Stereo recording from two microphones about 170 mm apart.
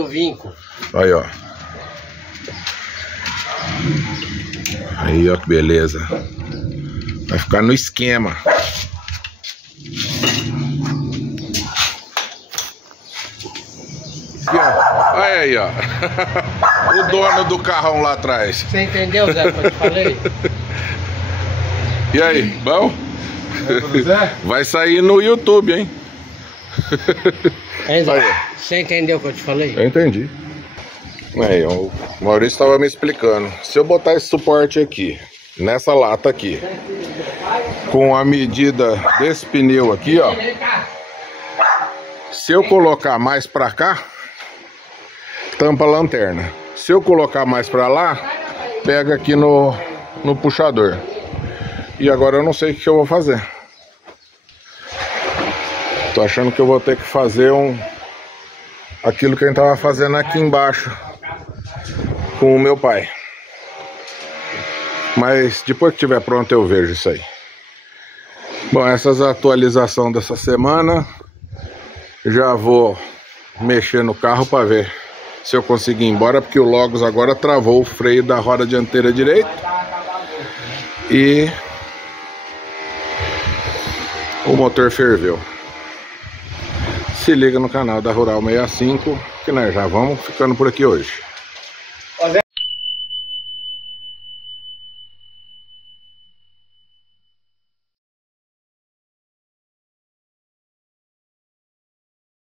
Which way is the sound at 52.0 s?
5° right (ahead or behind).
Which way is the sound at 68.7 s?
10° right (ahead or behind).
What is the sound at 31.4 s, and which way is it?
Speech, 5° right (ahead or behind).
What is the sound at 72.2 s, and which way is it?
Speech, 20° right (ahead or behind).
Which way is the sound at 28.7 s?
55° right (ahead or behind).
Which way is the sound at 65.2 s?
15° right (ahead or behind).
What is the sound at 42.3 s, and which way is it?
Speech, 30° right (ahead or behind).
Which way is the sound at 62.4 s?
10° right (ahead or behind).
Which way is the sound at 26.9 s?
5° right (ahead or behind).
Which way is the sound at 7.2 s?
Centre (ahead or behind).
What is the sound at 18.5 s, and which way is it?
Speech, 20° right (ahead or behind).